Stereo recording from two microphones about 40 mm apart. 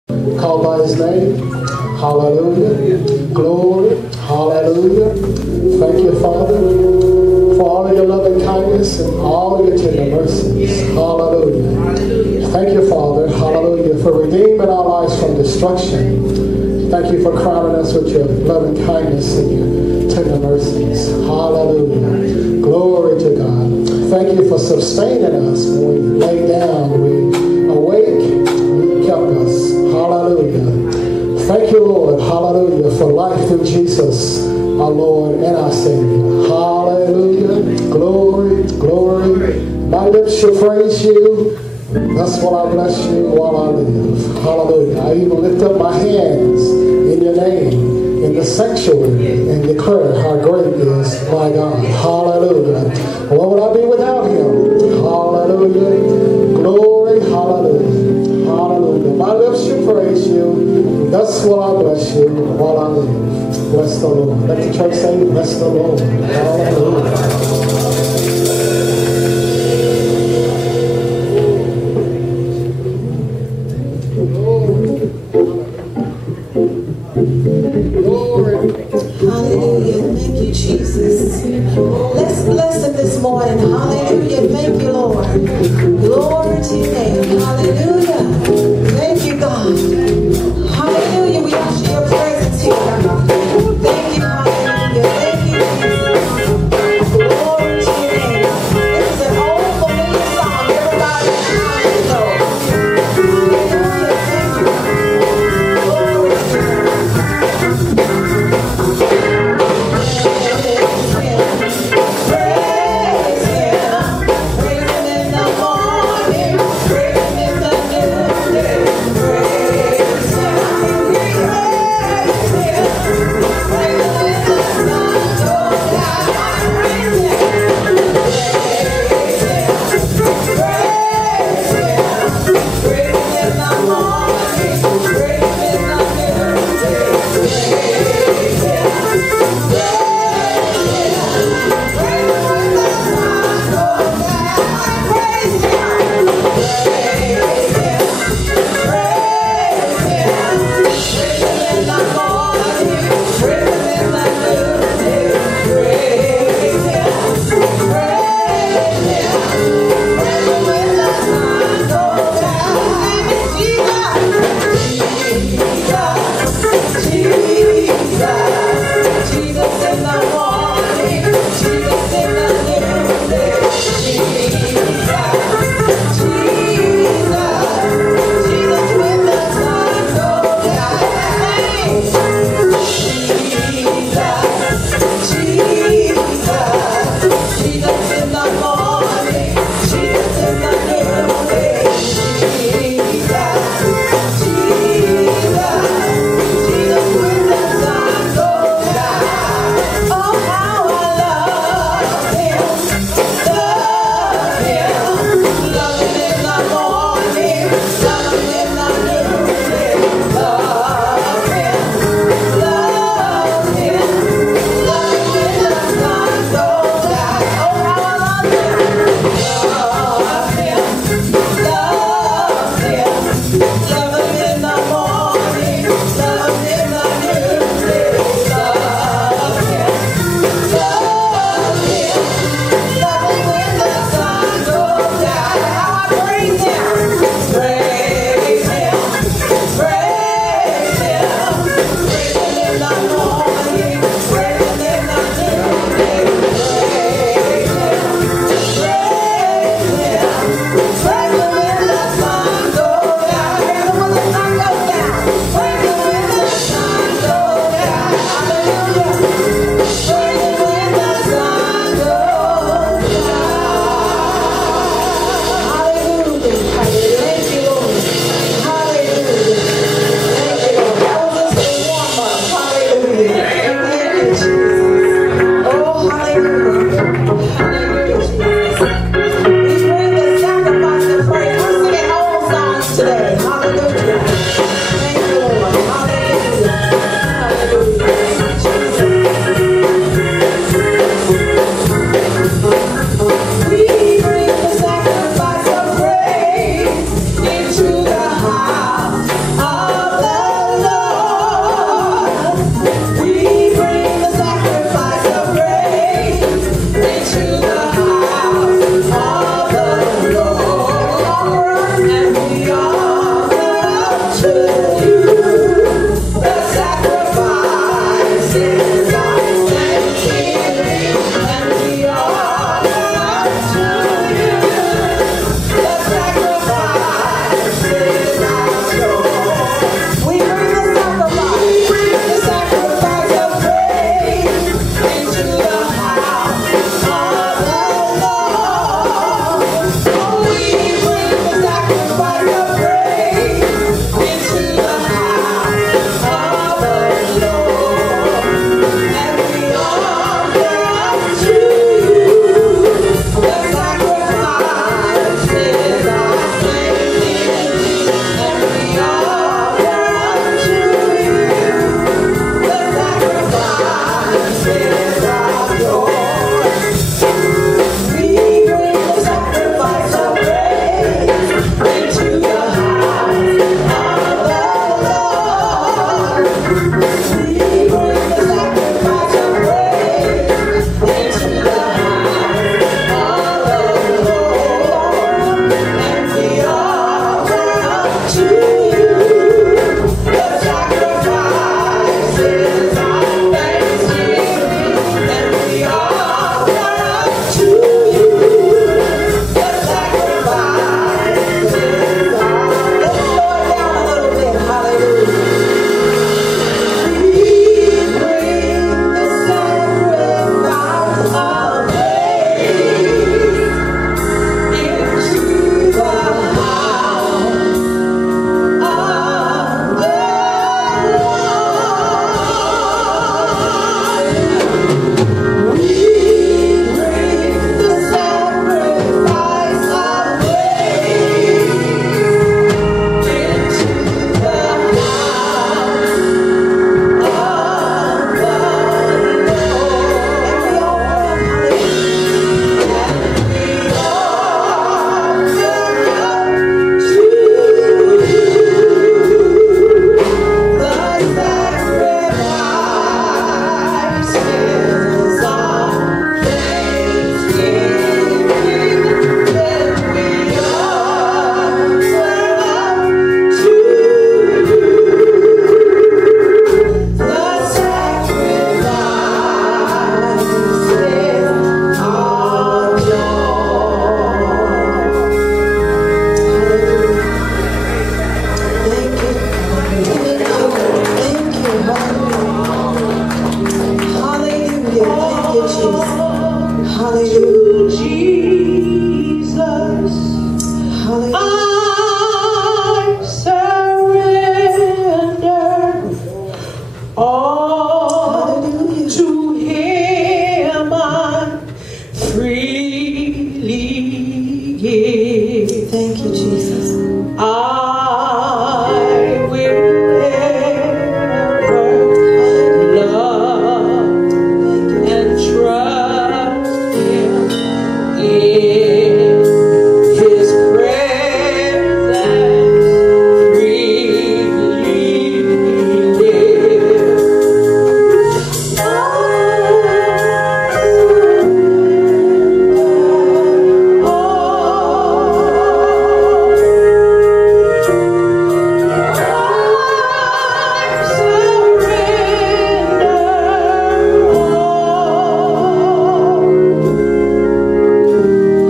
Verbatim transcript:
Call by his name. Hallelujah. Glory. Hallelujah. Thank you, Father, for all of your loving kindness and all of your tender mercies. Hallelujah. Hallelujah. Thank you, Father. Hallelujah. For redeeming our lives from destruction. Thank you for crowning us with your loving kindness and your tender mercies. Hallelujah. Glory to God. Thank you for sustaining us when we lay down, we awake, you kept us. Hallelujah. Thank you, Lord. Hallelujah. For life through Jesus, our Lord and our Savior. Hallelujah. Glory, glory. My lips shall praise you. Thus will I bless you while I live. Hallelujah. I even lift up my hands in your name, in the sanctuary, and declare how great is my God. Hallelujah. What would I be without him? Hallelujah. Glory, hallelujah. Hallelujah. My lips shall praise you. Thus will I bless you while I live. Bless the Lord. Let the church say, bless the Lord. Hallelujah. Hallelujah. Thank you, Jesus. Let's bless him this morning. Hallelujah. Thank you, Lord. Glory to your name. Hallelujah. Thank you, God. Hallelujah. We ask your presence here. Thank you. Hallelujah. Thank you, Jesus. Glory to your name. This is an old familiar song. Everybody know. Hallelujah. Thank you, God. Glory to your name.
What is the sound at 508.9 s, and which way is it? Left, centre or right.
Music, centre.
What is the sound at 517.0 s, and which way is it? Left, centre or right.
Music, centre.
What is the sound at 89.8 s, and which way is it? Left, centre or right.
Music, centre.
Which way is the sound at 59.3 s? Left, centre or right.
Centre.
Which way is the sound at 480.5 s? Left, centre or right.
Centre.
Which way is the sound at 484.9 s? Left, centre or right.
Centre.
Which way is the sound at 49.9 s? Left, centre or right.
Centre.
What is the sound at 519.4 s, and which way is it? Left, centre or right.
Music, centre.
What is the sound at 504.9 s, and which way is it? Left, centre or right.
Music, centre.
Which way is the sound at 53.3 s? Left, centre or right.
Centre.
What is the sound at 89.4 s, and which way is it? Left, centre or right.
Music, centre.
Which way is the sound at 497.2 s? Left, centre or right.
Centre.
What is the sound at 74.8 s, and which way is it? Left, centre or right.
Music, centre.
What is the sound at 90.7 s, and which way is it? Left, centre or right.
Music, centre.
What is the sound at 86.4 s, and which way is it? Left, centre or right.
Speech, centre.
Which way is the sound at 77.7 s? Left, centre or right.
Centre.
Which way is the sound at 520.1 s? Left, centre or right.
Centre.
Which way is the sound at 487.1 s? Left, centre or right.
Centre.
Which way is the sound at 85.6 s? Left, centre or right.
Centre.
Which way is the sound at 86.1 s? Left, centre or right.
Centre.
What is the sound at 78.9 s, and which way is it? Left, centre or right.
Music, centre.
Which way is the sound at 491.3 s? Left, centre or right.
Centre.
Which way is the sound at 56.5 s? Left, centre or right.
Centre.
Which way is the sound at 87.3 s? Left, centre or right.
Centre.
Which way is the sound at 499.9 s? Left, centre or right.
Centre.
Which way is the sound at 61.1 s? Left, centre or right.
Centre.